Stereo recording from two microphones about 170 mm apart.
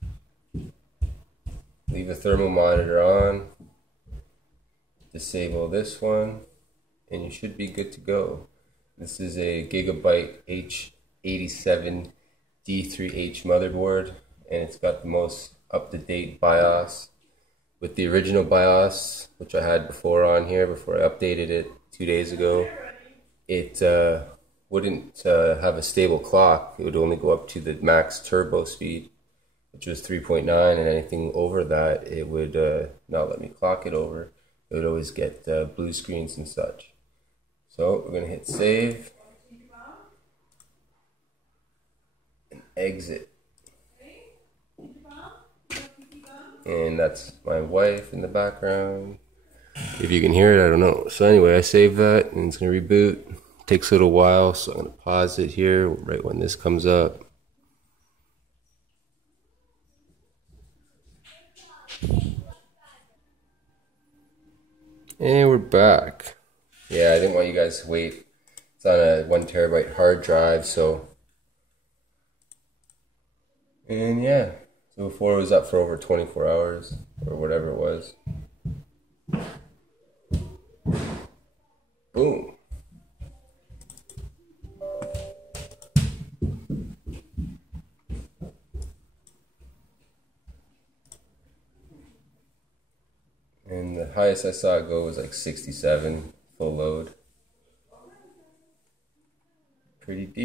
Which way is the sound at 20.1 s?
60° right (ahead or behind).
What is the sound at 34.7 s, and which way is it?
Speech, 55° right (ahead or behind).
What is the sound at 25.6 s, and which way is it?
Speech, 55° right (ahead or behind).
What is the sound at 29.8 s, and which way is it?
Speech, 55° right (ahead or behind).